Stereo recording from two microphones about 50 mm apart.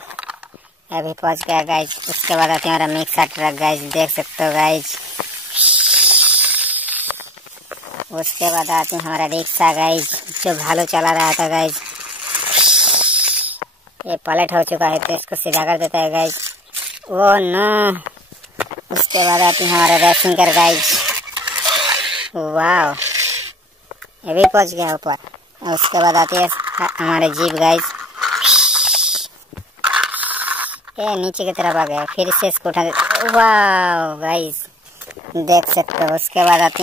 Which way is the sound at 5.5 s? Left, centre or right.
Right.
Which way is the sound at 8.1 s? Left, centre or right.
Right.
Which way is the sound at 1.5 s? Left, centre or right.
Centre.